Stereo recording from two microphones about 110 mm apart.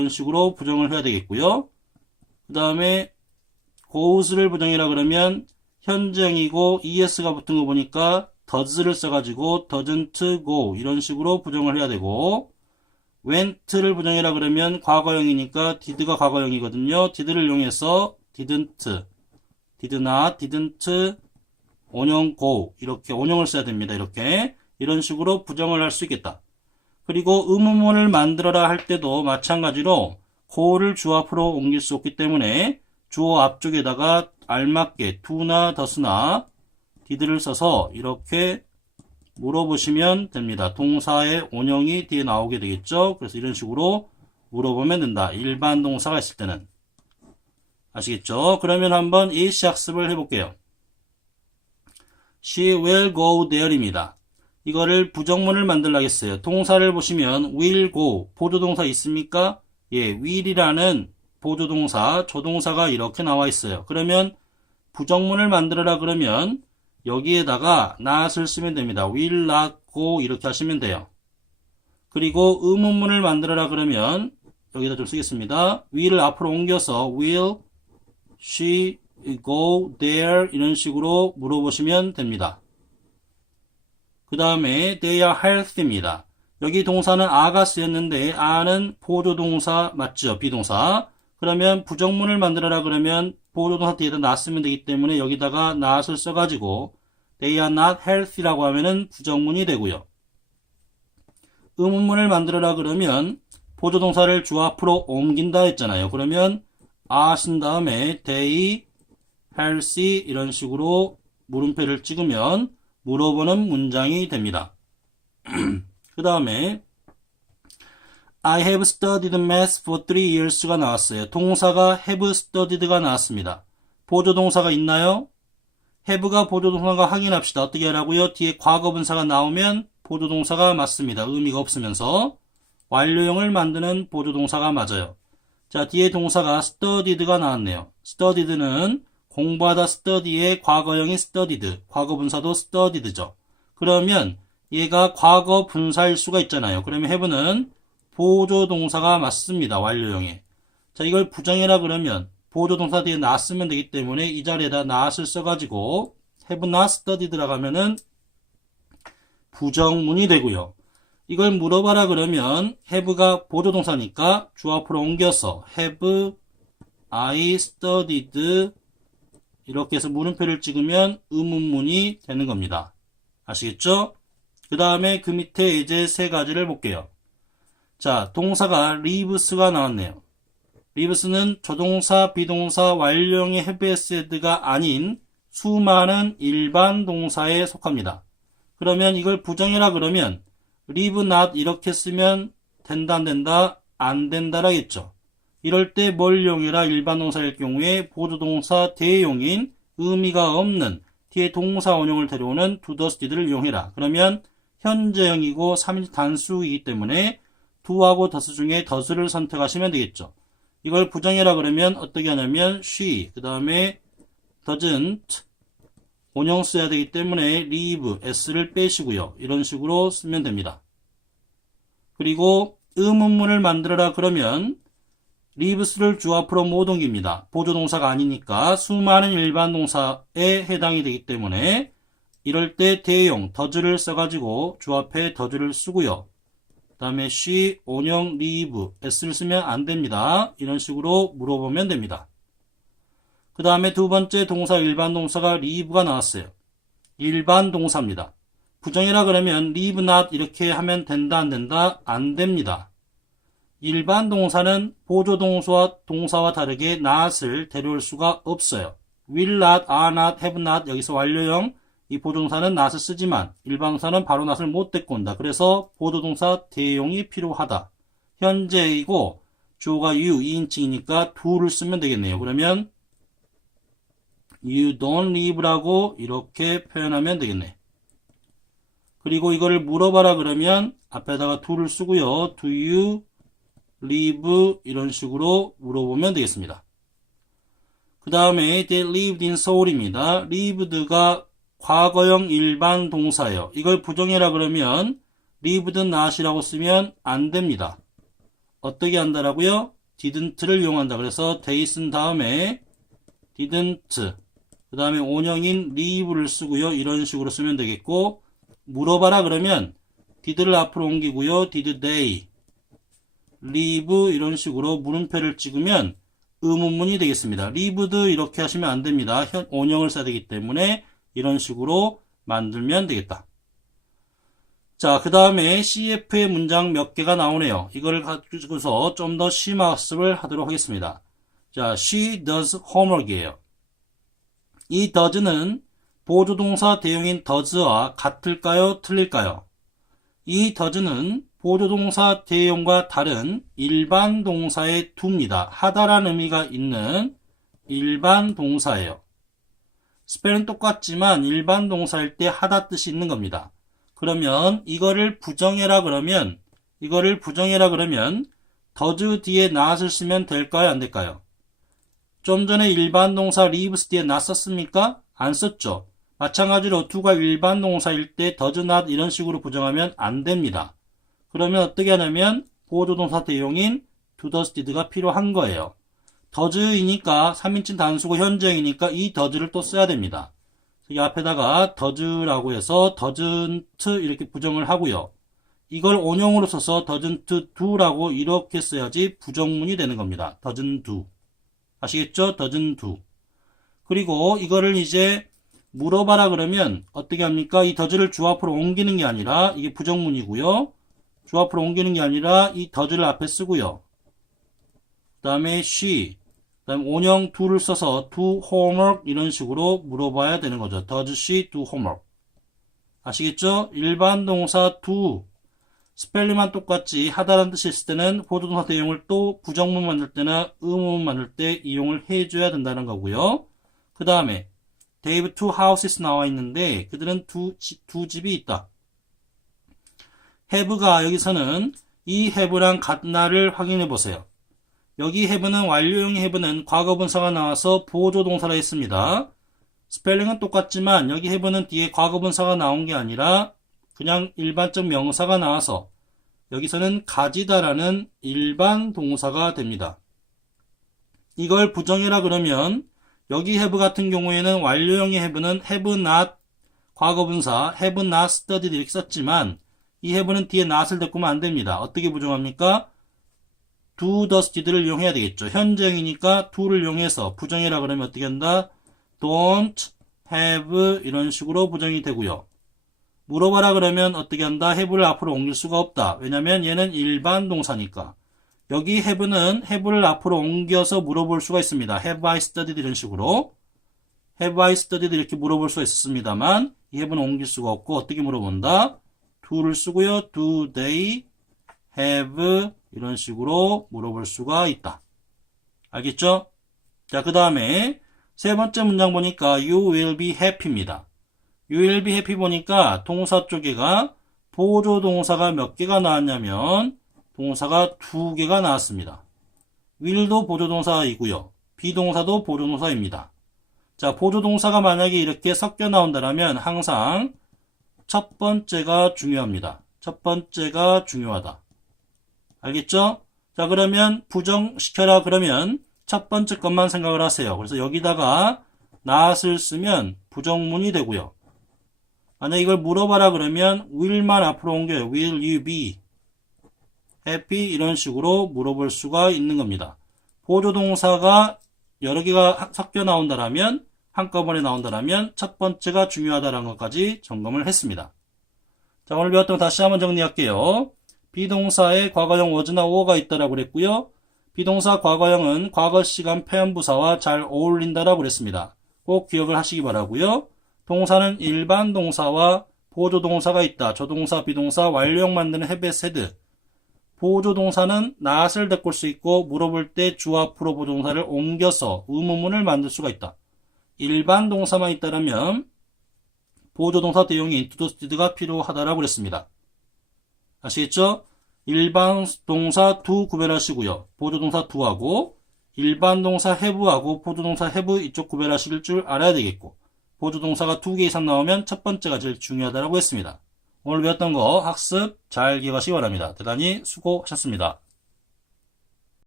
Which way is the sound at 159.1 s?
35° right (ahead or behind).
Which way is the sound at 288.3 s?
35° right (ahead or behind).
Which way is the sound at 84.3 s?
35° right (ahead or behind).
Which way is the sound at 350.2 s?
35° right (ahead or behind).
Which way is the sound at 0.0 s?
35° right (ahead or behind).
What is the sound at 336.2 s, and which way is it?
Speech, 35° right (ahead or behind).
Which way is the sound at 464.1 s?
35° right (ahead or behind).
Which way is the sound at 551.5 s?
35° right (ahead or behind).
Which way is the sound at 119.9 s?
35° right (ahead or behind).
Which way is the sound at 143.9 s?
35° right (ahead or behind).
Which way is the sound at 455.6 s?
35° right (ahead or behind).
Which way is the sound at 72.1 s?
35° right (ahead or behind).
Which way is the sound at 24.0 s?
30° right (ahead or behind).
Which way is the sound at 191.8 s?
35° right (ahead or behind).